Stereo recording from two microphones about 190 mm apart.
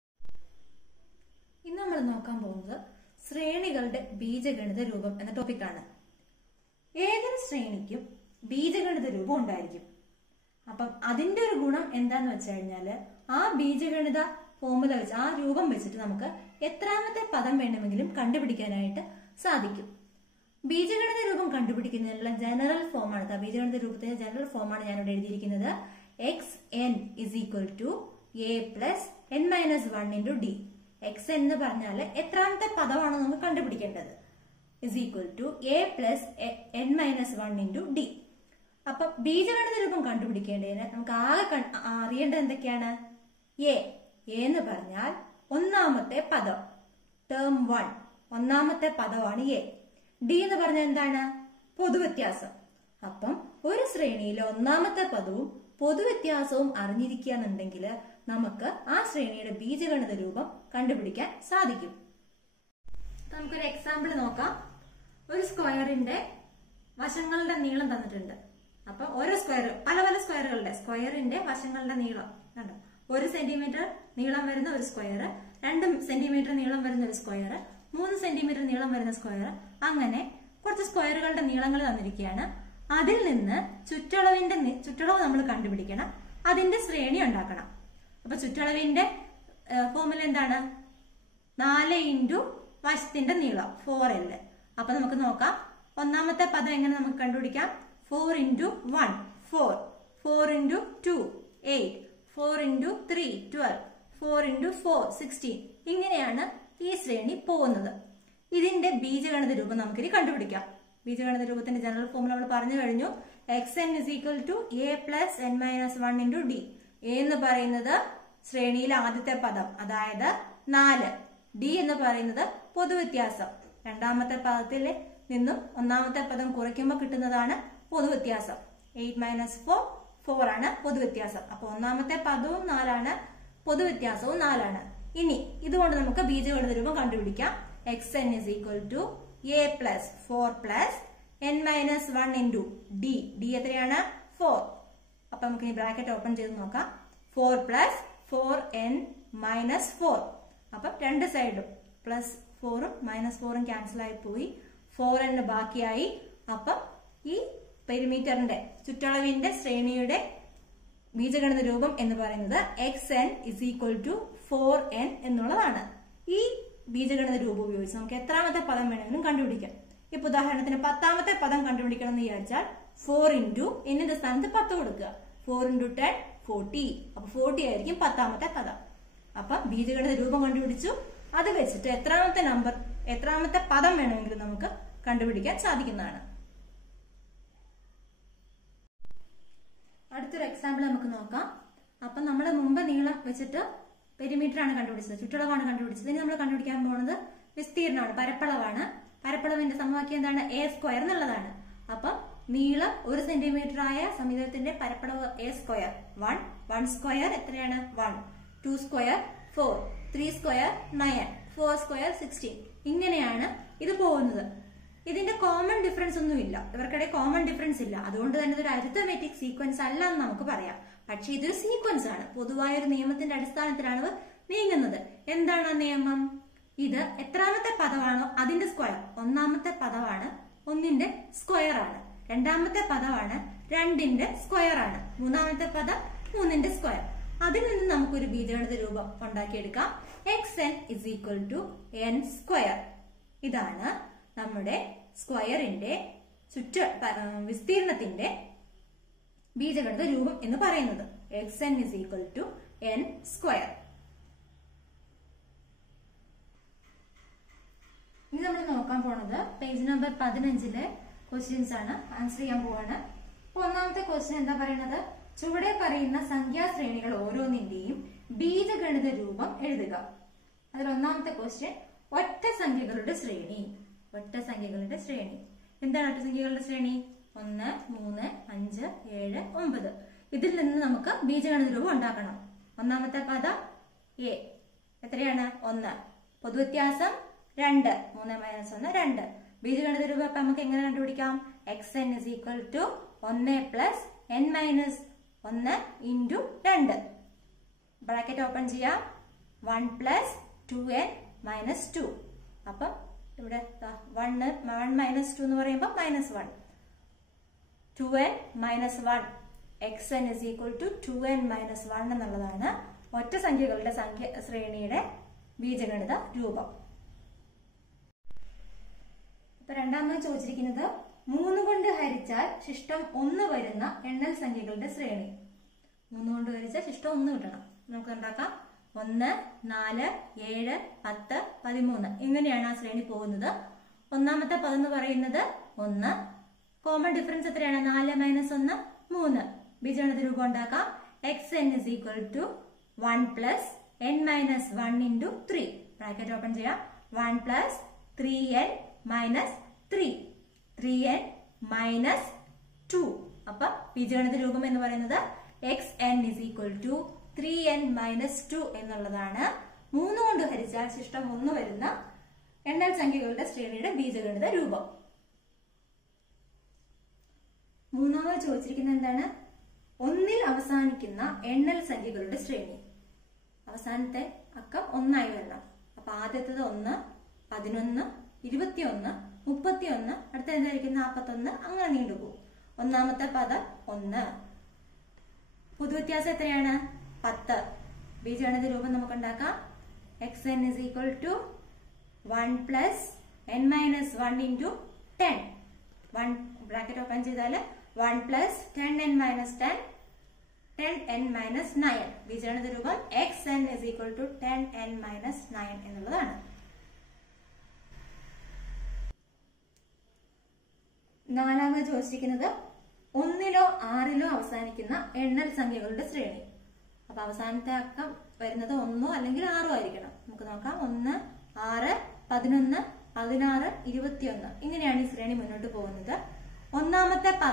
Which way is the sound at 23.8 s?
40° left (ahead or behind).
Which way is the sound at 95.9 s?
60° left (ahead or behind).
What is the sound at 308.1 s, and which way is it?
A woman's voice, 55° left (ahead or behind).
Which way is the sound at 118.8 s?
50° left (ahead or behind).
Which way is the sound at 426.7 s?
50° left (ahead or behind).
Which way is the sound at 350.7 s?
65° left (ahead or behind).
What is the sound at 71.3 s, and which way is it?
A woman's voice, 70° left (ahead or behind).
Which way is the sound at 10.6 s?
55° left (ahead or behind).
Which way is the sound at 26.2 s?
45° left (ahead or behind).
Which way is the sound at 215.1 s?
50° left (ahead or behind).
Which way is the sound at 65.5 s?
65° left (ahead or behind).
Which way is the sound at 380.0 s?
55° left (ahead or behind).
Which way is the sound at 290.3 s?
60° left (ahead or behind).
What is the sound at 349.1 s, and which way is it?
A woman's voice, 65° left (ahead or behind).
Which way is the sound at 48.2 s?
45° left (ahead or behind).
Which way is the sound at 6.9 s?
55° left (ahead or behind).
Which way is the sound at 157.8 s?
45° left (ahead or behind).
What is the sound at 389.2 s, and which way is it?
A woman's voice, 55° left (ahead or behind).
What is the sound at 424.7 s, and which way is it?
A woman's voice, 50° left (ahead or behind).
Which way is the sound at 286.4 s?
60° left (ahead or behind).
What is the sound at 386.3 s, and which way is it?
A woman's voice, 60° left (ahead or behind).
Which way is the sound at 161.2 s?
50° left (ahead or behind).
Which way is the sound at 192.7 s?
55° left (ahead or behind).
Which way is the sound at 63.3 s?
60° left (ahead or behind).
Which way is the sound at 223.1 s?
50° left (ahead or behind).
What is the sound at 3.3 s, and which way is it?
A woman's voice, 50° left (ahead or behind).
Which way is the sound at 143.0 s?
50° left (ahead or behind).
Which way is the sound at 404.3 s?
55° left (ahead or behind).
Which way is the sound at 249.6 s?
50° left (ahead or behind).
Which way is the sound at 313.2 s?
60° left (ahead or behind).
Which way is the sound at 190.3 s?
45° left (ahead or behind).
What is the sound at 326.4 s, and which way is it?
Speech, 60° left (ahead or behind).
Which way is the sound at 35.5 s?
40° left (ahead or behind).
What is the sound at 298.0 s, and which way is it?
A woman's voice, 60° left (ahead or behind).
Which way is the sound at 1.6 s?
50° left (ahead or behind).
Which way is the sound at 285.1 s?
65° left (ahead or behind).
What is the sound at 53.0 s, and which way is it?
A woman's voice, 40° left (ahead or behind).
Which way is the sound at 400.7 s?
55° left (ahead or behind).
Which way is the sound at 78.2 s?
65° left (ahead or behind).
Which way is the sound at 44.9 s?
40° left (ahead or behind).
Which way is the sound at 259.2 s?
65° left (ahead or behind).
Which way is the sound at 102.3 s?
65° left (ahead or behind).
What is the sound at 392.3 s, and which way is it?
A woman's voice, 55° left (ahead or behind).